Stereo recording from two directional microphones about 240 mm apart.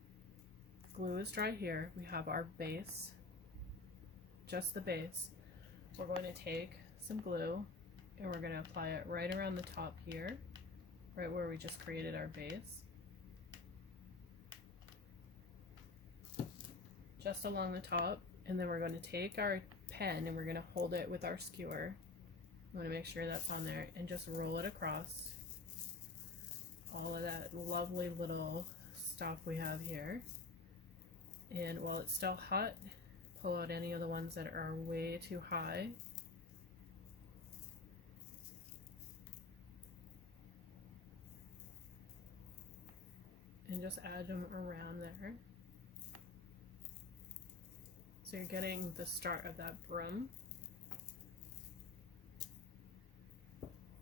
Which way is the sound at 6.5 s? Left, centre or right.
Right.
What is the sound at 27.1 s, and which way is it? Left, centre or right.
Speech, right.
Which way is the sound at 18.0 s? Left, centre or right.
Right.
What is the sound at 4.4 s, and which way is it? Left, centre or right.
Speech, right.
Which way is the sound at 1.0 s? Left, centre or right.
Right.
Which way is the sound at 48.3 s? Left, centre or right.
Right.